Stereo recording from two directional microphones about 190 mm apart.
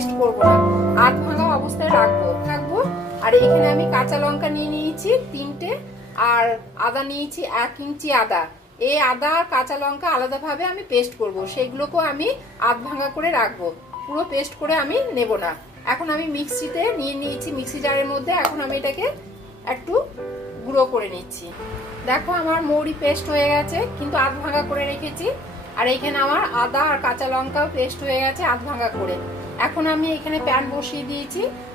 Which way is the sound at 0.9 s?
15° left (ahead or behind).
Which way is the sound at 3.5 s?
15° left (ahead or behind).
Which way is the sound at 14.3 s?
15° left (ahead or behind).